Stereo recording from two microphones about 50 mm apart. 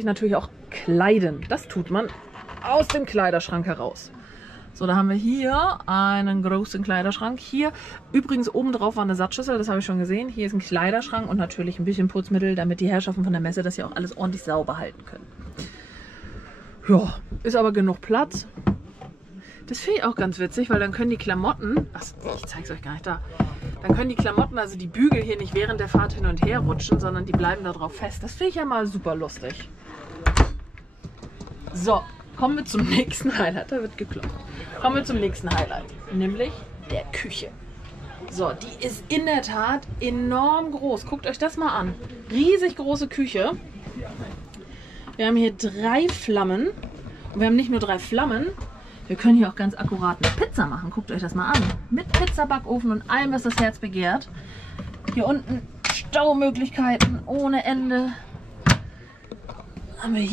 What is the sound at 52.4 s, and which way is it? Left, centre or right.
Speech, centre.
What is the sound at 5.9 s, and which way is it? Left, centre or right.
Speech, centre.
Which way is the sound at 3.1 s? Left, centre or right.
Right.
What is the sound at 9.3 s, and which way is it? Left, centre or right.
Speech, left.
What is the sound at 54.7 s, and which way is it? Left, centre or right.
Typing, centre.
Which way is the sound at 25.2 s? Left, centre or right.
Centre.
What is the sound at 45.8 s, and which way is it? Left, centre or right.
Speech, centre.